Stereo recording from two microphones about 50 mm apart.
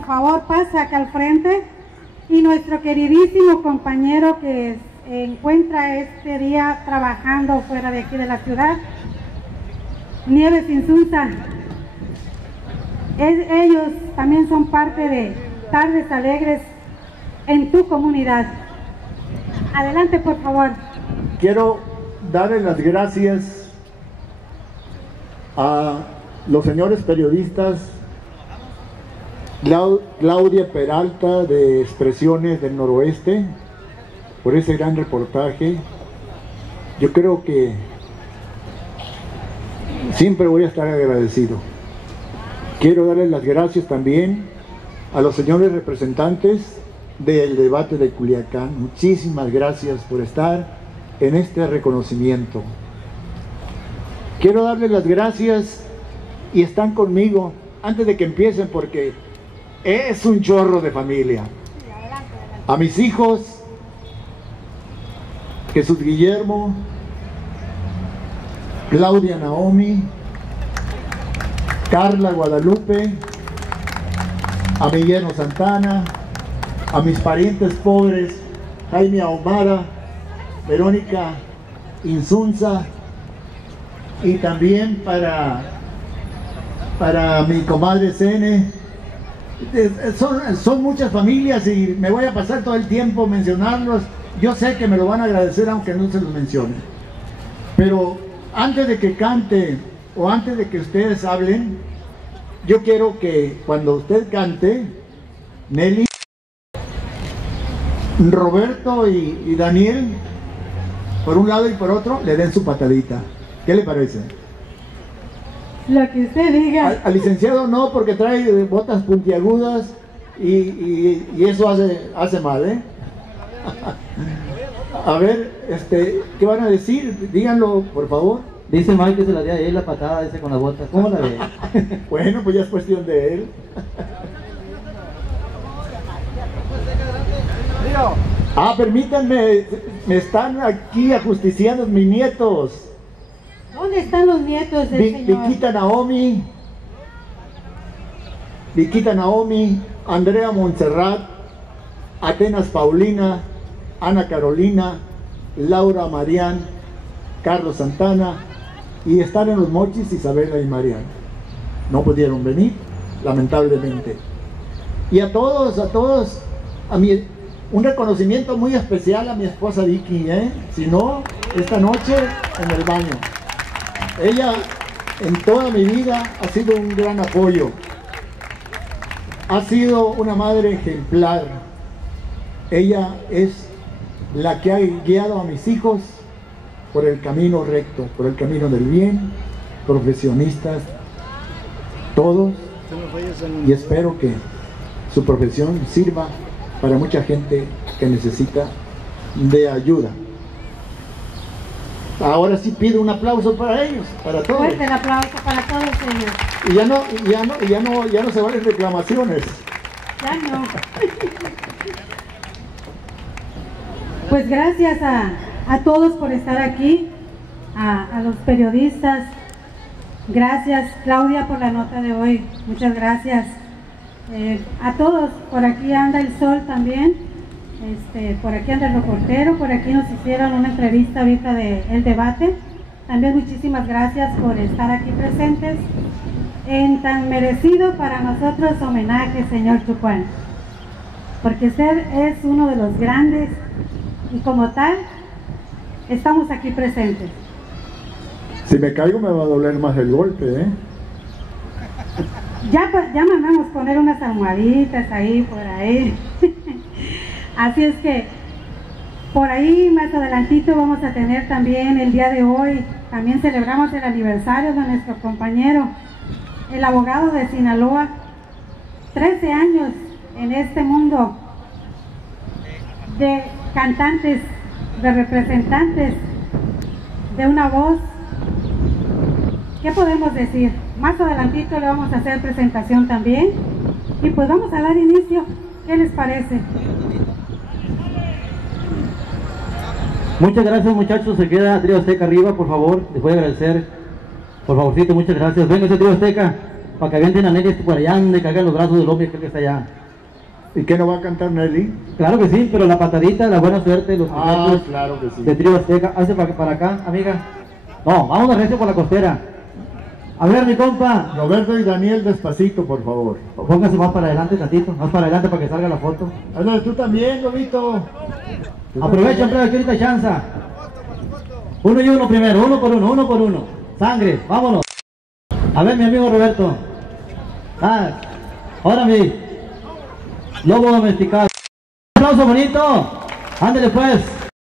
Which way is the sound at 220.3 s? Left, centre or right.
Right.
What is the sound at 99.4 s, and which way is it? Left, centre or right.
Speech, left.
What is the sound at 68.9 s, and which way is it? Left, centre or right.
Speech, left.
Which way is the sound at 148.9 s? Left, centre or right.
Left.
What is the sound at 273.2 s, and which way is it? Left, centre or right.
A woman's voice, right.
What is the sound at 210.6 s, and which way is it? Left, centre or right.
Speech, left.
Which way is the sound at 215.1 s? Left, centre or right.
Left.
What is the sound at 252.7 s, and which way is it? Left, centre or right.
A woman's voice, right.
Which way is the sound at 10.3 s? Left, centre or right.
Right.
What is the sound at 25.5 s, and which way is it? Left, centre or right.
A man's voice, right.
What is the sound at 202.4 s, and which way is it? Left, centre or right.
A man's voice, left.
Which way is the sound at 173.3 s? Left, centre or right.
Right.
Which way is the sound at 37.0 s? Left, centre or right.
Centre.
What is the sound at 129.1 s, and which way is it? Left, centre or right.
A woman's voice, left.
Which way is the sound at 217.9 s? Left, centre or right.
Right.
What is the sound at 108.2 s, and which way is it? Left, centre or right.
Speech, left.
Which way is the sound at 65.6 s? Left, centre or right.
Left.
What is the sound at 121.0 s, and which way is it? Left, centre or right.
A woman's voice, left.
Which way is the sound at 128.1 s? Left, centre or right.
Left.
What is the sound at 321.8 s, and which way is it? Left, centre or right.
A man's voice, right.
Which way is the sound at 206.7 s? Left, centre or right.
Left.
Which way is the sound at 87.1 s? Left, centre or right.
Left.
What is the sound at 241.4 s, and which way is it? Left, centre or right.
A woman's voice, right.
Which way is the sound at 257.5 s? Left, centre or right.
Right.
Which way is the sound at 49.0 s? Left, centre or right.
Right.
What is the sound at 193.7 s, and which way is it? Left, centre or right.
A man's voice, left.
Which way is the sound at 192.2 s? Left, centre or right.
Left.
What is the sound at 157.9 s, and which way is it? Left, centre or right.
A woman's voice, left.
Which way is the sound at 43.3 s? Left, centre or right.
Left.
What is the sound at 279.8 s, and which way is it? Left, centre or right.
A woman's voice, right.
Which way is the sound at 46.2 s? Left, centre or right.
Right.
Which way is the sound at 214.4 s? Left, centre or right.
Left.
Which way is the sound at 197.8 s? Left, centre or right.
Left.